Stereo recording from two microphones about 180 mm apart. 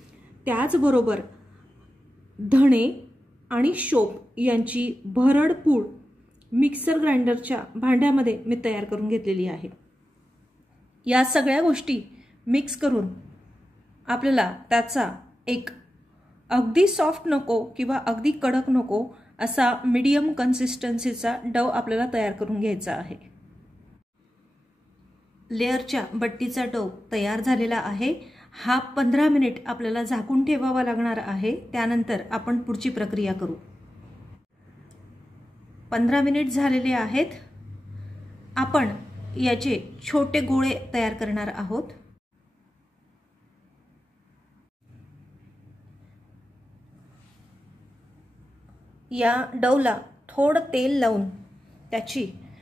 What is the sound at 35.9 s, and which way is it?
A woman's voice, centre (ahead or behind).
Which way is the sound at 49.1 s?
5° right (ahead or behind).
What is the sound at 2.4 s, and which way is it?
A woman's voice, 10° right (ahead or behind).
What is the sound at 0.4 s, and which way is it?
A woman's voice, 10° right (ahead or behind).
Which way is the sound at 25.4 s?
Centre (ahead or behind).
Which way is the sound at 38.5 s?
Centre (ahead or behind).